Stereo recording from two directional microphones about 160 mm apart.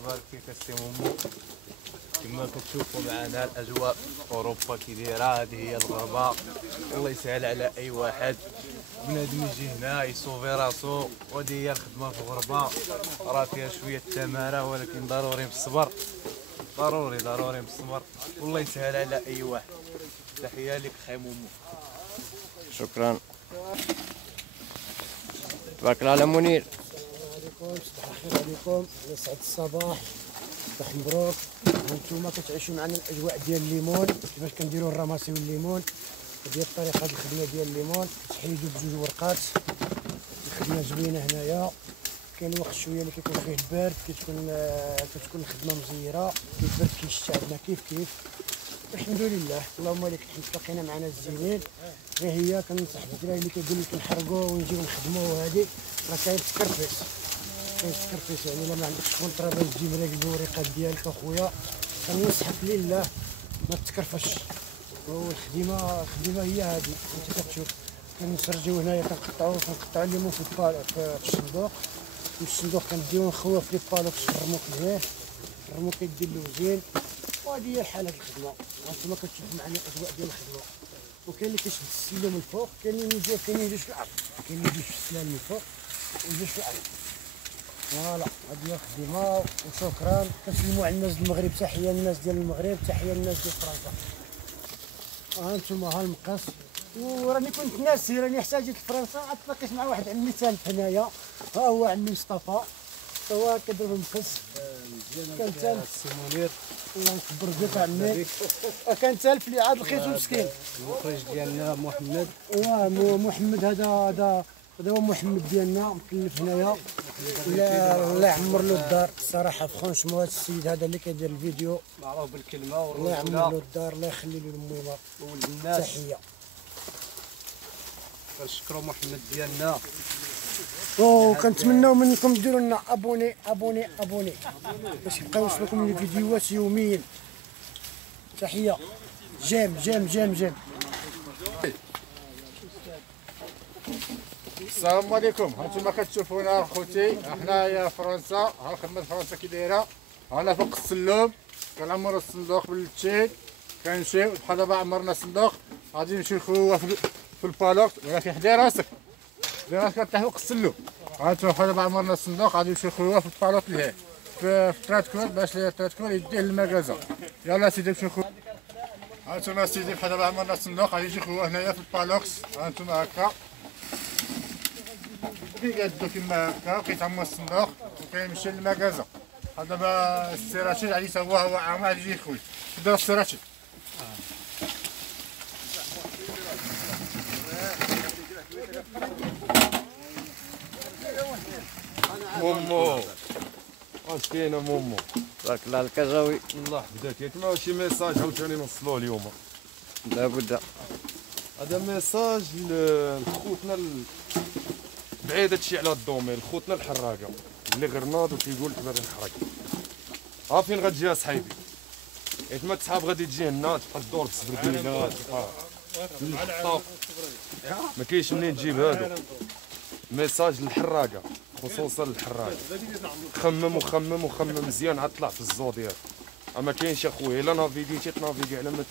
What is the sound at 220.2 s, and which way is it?
Speech, 10° right (ahead or behind).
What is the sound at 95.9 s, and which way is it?
Speech, 15° left (ahead or behind).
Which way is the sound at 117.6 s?
90° left.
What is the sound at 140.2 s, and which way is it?
Speech, 30° left (ahead or behind).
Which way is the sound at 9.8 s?
5° left (ahead or behind).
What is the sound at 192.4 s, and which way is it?
Speech, 5° right (ahead or behind).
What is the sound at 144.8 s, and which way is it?
Speech, 5° right (ahead or behind).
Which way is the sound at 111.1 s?
10° right (ahead or behind).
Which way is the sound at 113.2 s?
70° left (ahead or behind).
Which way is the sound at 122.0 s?
35° right (ahead or behind).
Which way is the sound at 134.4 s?
90° left.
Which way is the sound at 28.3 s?
5° right (ahead or behind).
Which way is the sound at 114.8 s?
80° left.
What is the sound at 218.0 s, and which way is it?
Speech, 10° right (ahead or behind).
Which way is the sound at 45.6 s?
10° left (ahead or behind).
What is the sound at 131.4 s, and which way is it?
Speech, 90° left.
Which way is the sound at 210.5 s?
5° right (ahead or behind).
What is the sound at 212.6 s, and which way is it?
Speech, 5° right (ahead or behind).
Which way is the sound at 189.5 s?
15° right (ahead or behind).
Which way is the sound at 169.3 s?
10° right (ahead or behind).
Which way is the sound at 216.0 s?
50° right (ahead or behind).